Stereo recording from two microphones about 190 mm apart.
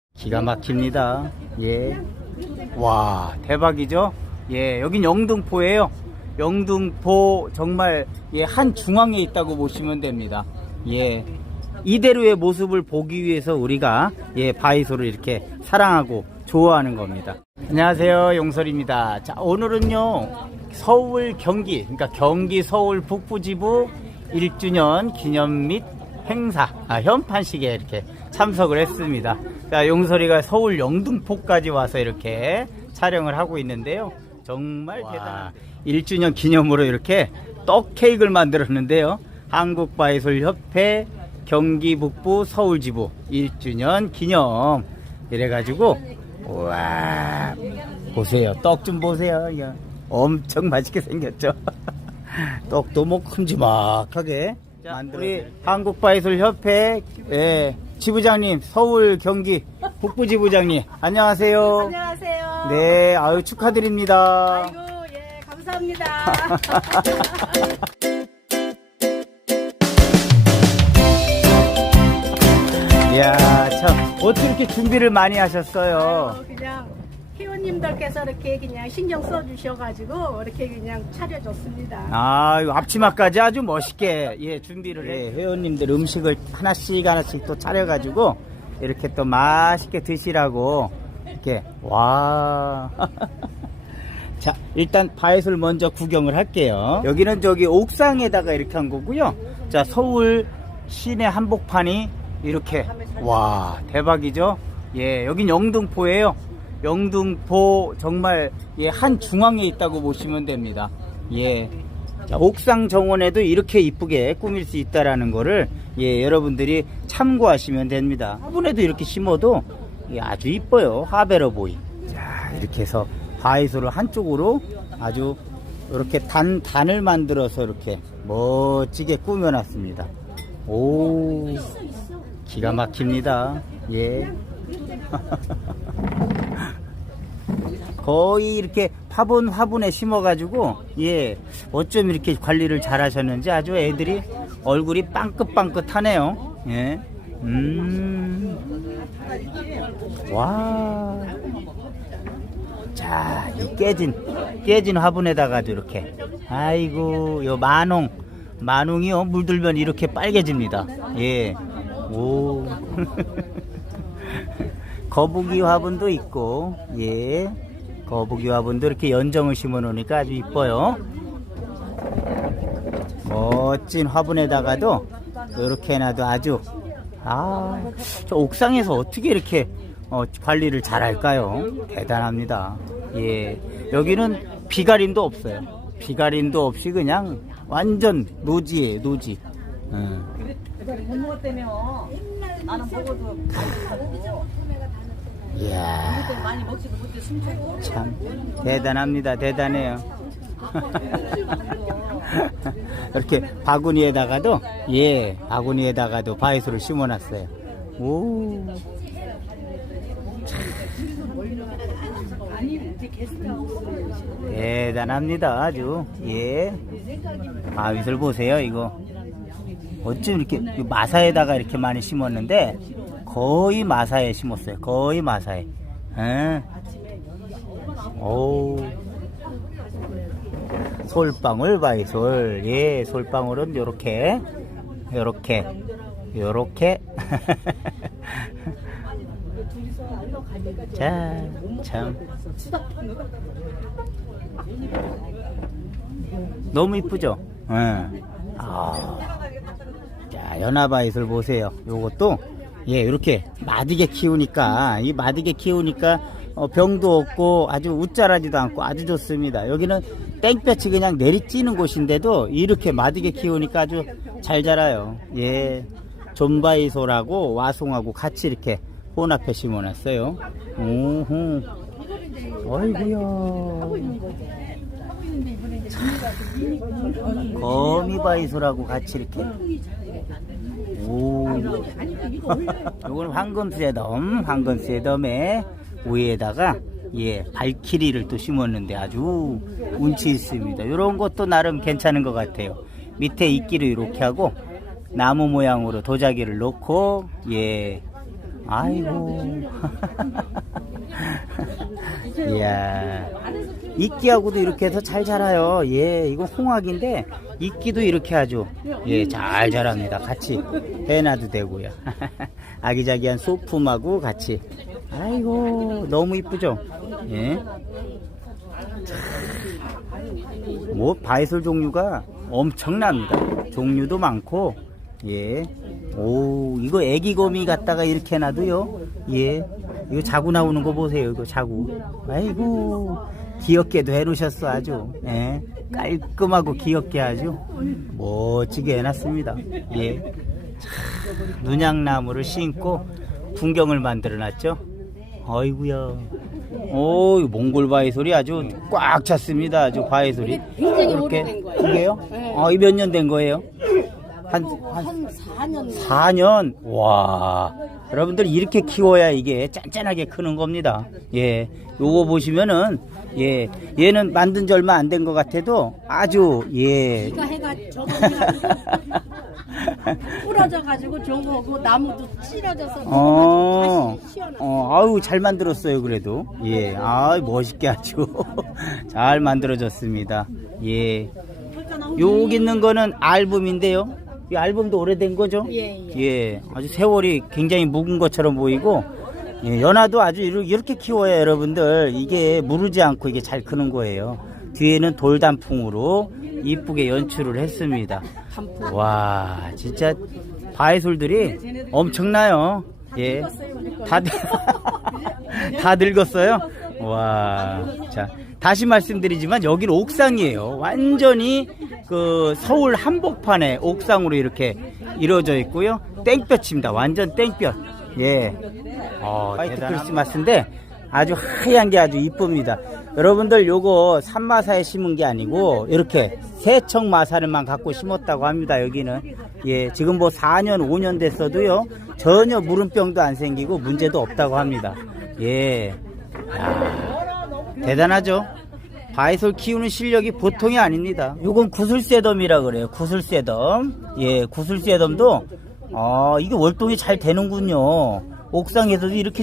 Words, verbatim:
기가 막힙니다. 예. 와, 대박이죠? 예, 여긴 영등포예요. 영등포 정말 예, 한 중앙에 있다고 보시면 됩니다. 예. 이대로의 모습을 보기 위해서 우리가 예, 바이소를 이렇게 사랑하고 좋아하는 겁니다. 안녕하세요, 용설입니다. 자, 오늘은요 서울 경기, 그러니까 경기 서울 북부지부 일 주년 기념 및 행사 아, 현판식에 이렇게 참석을 했습니다. 자, 용설이가 서울 영등포까지 와서 이렇게 촬영을 하고 있는데요. 정말 대단한 일 주년 기념으로 이렇게 떡 케이크를 만들었는데요. 한국바이솔협회 경기 북부 서울지부 일 주년 기념 이래가지고 우와 보세요, 떡 좀 보세요. 이거 엄청 맛있게 생겼죠. 떡도 뭐 큼지막하게 만들었어요. 우리 한국바이솔협회 예, 지부장님, 서울 경기 북부 지부장님 안녕하세요. 안녕하세요. 네, 아유 축하드립니다. 아이고 예, 감사합니다. 이야, 참 어떻게 이렇게 준비를 많이 하셨어요? 아유, 그냥 회원님들께서 이렇게 그냥 신경 써주셔가지고 이렇게 그냥 차려줬습니다. 아, 앞치마까지 아주 멋있게 예 준비를 해. 회원님들 음식을 하나씩 하나씩 또 차려가지고 이렇게 또 맛있게 드시라고 이렇게 와. 자, 일단 바이솔 먼저 구경을 할게요. 여기는 저기 옥상에다가 이렇게 한 거고요. 자, 서울 시내 한복판이 이렇게 와 대박이죠. 예, 여긴 영등포예요. 영등포 정말 예, 한 중앙에 있다고 보시면 됩니다. 예, 자, 옥상 정원에도 이렇게 이쁘게 꾸밀 수 있다라는 거를 예, 여러분들이 참고하시면 됩니다. 화분에도 이렇게 심어도 예, 아주 이뻐요. 하베러보이. 자, 이렇게 해서 바이솔을 한쪽으로 아주 이렇게 단 단을 만들어서 이렇게 멋지게 꾸며놨습니다. 오, 기가 막힙니다. 예. 거의 이렇게 화분 화분에 심어가지고 예, 어쩜 이렇게 관리를 잘 하셨는지 아주 애들이 얼굴이 빵긋빵긋하네요. 예. 음. 와. 자, 이 깨진 깨진 화분에다가도 이렇게 아이고, 요 만홍 만홍이요 물들면 이렇게 빨개집니다. 예. 오. 거북이 화분도 있고, 예. 거북이 화분도 이렇게 연정을 심어 놓으니까 아주 이뻐요. 멋진 화분에다가도 이렇게 해놔도 아주, 아, 저 옥상에서 어떻게 이렇게 어, 관리를 잘 할까요? 대단합니다. 예. 여기는 비가림도 없어요. 비가림도 없이 그냥 완전 노지예요, 노지. 음. 나는 먹어도 이야, 참 대단합니다. 대단해요. 이렇게 바구니에다가도 예, 바구니에다가도 바이솔을 심어놨어요. 오, 대단합니다. 아주 예, 바이솔 보세요. 이거 어쩜 이렇게 마사에다가 이렇게 많이 심었는데 거의 마사에 심었어요. 거의 마사에. 에? 오. 솔방울 바이 솔. 예, 솔방울은 요렇게, 요렇게, 요렇게. 자, 참. 너무 이쁘죠? 예. 아. 자, 연화바이솔 보세요. 요것도, 예, 이렇게 마디게 키우니까, 이 마디게 키우니까, 어, 병도 없고 아주 웃자라지도 않고 아주 좋습니다. 여기는 땡볕이 그냥 내리찌는 곳인데도 이렇게 마디게 키우니까 아주 잘 자라요. 예, 존바이솔하고 와송하고 같이 이렇게 혼합해 심어놨어요. 오호. 어이구야. 거미바이솔하고 같이 이렇게. 오. 요건 황금쇠덤, 황금쇠덤에 위에다가 예 발키리를 또 심었는데 아주 운치 있습니다. 이런 것도 나름 괜찮은 것 같아요. 밑에 이끼를 이렇게 하고 나무 모양으로 도자기를 놓고 예 아이고 이야 이끼하고도 이렇게 해서 잘 자라요. 예 이거 홍학인데 이끼도 이렇게 아주 예 잘 자랍니다. 같이 해놔도 되고요. 아기자기한 소품하고 같이 아이고 너무 이쁘죠. 예. 뭐 바이솔 종류가 엄청납니다. 종류도 많고 예. 오 이거 애기거미 갖다가 이렇게 놔도요. 예. 이거 자구 나오는 거 보세요. 이거 자구. 아이고 귀엽게도 해놓으셨어 아주. 예. 깔끔하고 귀엽게 아주 멋지게 해놨습니다. 예. 참, 눈양나무를 심고 풍경을 만들어놨죠. 아이구야. 오, 몽골 바이솔이 아주 꽉 찼습니다. 아주 바이솔이. 이렇게 이게요? 네. 아, 이 몇 년 된 거예요? 한, 한 사 년. 사 년. 와. 여러분들 이렇게 키워야 이게 짠짠하게 크는 겁니다. 예. 요거 보시면은 예. 얘는 만든 지 얼마 안 된 것 같아도 아주 예. 이거 해가 부러져 가지고 저거고 나무도 찢어져서 어, 다시 시원하게. 어, 아유 잘 만들었어요. 그래도 예, 아 멋있게 아주 잘 만들어졌습니다. 예, 여기 있는 거는 앨범인데요. 이 앨범도 오래된 거죠? 예, 예. 예, 아주 세월이 굉장히 묵은 것처럼 보이고 예, 연화도 아주 이렇게 키워야 여러분들 이게 무르지 않고 이게 잘 크는 거예요. 뒤에는 돌단풍으로 이쁘게 연출을 했습니다. 와 진짜 바이솔들이 엄청나요. 예, 다, 다 늙었어요. 와, 자 다시 말씀드리지만 여기는 옥상이에요. 완전히 그 서울 한복판에 옥상으로 이렇게 이루어져 있고요. 땡볕입니다. 완전 땡볕. 예, 어, 화이트 크리스마스인데 아주 하얀 게 아주 이쁩니다. 여러분들 요거 산마사에 심은 게 아니고 이렇게 세척마사를만 갖고 심었다고 합니다. 여기는 예 지금 뭐 사 년 오 년 됐어도요 전혀 물음병도 안 생기고 문제도 없다고 합니다. 예, 야, 대단하죠. 바이솔 키우는 실력이 보통이 아닙니다. 요건 구슬쇠덤이라 그래요. 구슬쇠덤. 예, 구슬쇠덤도 아 이게 월동이 잘 되는군요. 옥상에서도 이렇게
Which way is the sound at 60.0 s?
45° left (ahead or behind).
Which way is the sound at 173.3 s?
15° left (ahead or behind).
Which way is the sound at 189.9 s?
25° left (ahead or behind).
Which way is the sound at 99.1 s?
5° left (ahead or behind).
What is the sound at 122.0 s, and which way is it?
A man's voice, 15° left (ahead or behind).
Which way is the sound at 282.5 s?
10° left (ahead or behind).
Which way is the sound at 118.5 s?
Centre (ahead or behind).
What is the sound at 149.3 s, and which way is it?
Speech, 65° left (ahead or behind).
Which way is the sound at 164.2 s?
Centre (ahead or behind).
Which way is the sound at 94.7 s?
30° left (ahead or behind).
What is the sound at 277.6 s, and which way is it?
Speech, 15° left (ahead or behind).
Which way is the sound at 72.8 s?
20° left (ahead or behind).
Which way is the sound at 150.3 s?
10° left (ahead or behind).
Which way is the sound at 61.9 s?
10° right (ahead or behind).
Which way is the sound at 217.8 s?
10° left (ahead or behind).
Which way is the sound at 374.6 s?
15° left (ahead or behind).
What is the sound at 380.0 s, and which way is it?
A man's voice, 15° left (ahead or behind).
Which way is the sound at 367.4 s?
30° left (ahead or behind).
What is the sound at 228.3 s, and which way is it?
Speech, 10° left (ahead or behind).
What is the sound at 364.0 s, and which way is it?
Speech, 10° left (ahead or behind).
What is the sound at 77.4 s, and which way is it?
A woman's voice, centre (ahead or behind).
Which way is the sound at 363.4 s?
10° right (ahead or behind).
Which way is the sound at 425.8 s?
25° left (ahead or behind).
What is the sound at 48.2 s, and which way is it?
Speech, 25° left (ahead or behind).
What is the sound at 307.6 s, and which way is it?
Speech, 5° left (ahead or behind).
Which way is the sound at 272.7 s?
15° left (ahead or behind).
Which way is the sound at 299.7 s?
10° left (ahead or behind).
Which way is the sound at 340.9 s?
Centre (ahead or behind).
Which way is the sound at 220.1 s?
15° left (ahead or behind).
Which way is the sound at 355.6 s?
25° left (ahead or behind).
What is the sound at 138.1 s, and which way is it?
Speech, 20° left (ahead or behind).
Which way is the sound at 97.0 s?
10° left (ahead or behind).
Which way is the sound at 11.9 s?
5° left (ahead or behind).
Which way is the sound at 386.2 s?
5° left (ahead or behind).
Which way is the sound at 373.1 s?
20° left (ahead or behind).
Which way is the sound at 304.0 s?
15° left (ahead or behind).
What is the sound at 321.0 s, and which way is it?
Speech, 10° left (ahead or behind).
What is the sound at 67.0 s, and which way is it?
Speech, centre (ahead or behind).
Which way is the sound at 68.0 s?
Centre (ahead or behind).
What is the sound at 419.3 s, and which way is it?
A man's voice, 5° left (ahead or behind).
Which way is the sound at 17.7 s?
5° right (ahead or behind).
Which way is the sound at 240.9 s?
Centre (ahead or behind).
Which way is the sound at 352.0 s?
20° left (ahead or behind).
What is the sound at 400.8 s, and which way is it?
Speech, 10° left (ahead or behind).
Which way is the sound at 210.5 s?
10° left (ahead or behind).